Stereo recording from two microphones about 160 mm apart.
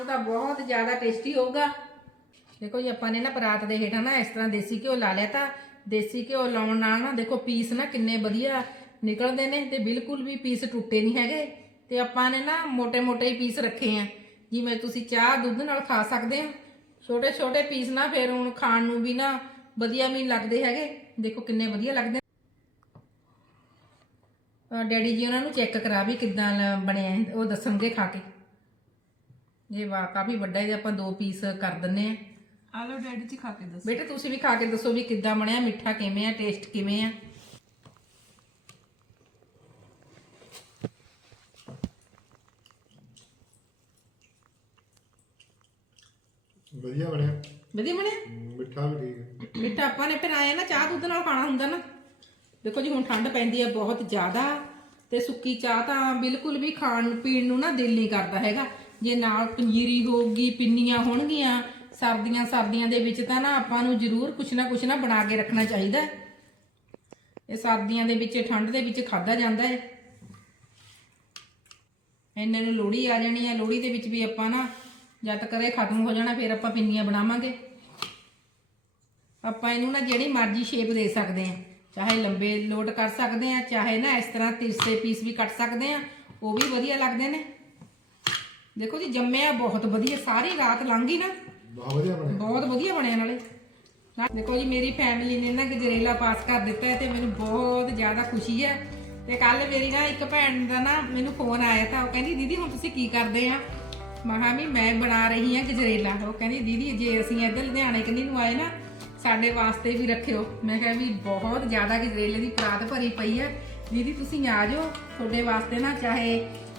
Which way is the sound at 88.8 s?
35° left (ahead or behind).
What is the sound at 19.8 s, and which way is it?
A woman's voice, 30° left (ahead or behind).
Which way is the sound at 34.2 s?
25° left (ahead or behind).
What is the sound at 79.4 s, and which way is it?
A woman's voice, 35° left (ahead or behind).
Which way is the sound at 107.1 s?
35° left (ahead or behind).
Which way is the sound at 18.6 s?
35° left (ahead or behind).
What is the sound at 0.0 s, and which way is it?
Speech, 10° left (ahead or behind).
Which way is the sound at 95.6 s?
35° left (ahead or behind).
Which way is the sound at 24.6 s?
20° left (ahead or behind).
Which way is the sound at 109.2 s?
35° left (ahead or behind).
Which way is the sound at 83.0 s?
35° left (ahead or behind).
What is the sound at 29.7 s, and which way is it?
A woman's voice, 25° left (ahead or behind).